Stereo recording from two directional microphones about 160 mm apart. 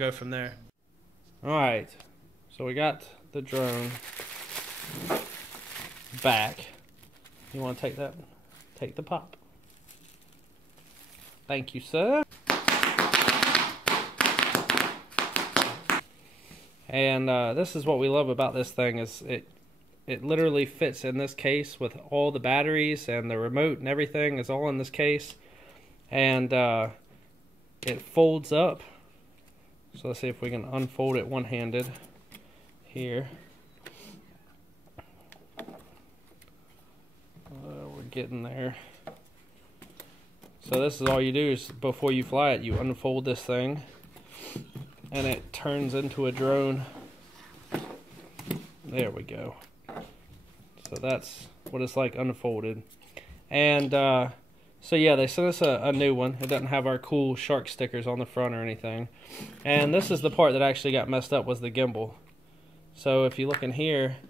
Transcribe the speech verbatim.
go from there. All right, so we got the drone back. You want to take that? Take the pop. Thank you, sir. And uh, this is what we love about this thing is it it literally fits in this case with all the batteries and the remote and everything is all in this case. And uh, it folds up. So let's see if we can unfold it one-handed here. Uh, we're getting there. So this is all you do is before you fly it, you unfold this thing and it turns into a drone. There we go. So that's what it's like unfolded. And uh, so yeah, they sent us a, a new one. It doesn't have our cool shark stickers on the front or anything. And this is the part that actually got messed up, was the gimbal. So if you look in here,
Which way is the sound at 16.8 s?
Centre (ahead or behind).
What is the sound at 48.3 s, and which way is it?
Speech, 5° right (ahead or behind).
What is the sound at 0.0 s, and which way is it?
Speech, 10° right (ahead or behind).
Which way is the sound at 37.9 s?
5° right (ahead or behind).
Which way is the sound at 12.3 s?
10° left (ahead or behind).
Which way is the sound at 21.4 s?
5° right (ahead or behind).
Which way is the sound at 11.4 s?
Centre (ahead or behind).